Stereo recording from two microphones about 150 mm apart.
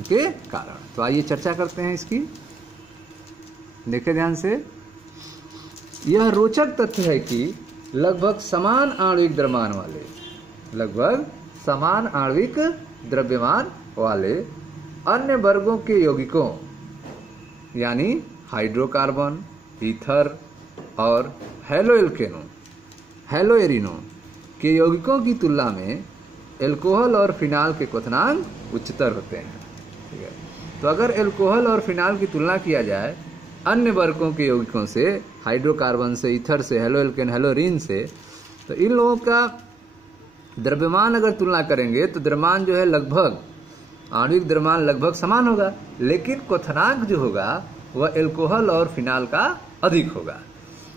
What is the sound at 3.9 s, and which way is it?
Speech, 15° right (ahead or behind).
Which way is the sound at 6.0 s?
25° right (ahead or behind).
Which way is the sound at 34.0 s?
5° right (ahead or behind).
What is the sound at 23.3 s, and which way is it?
Speech, 20° right (ahead or behind).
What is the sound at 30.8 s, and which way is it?
Speech, 20° right (ahead or behind).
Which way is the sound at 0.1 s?
25° right (ahead or behind).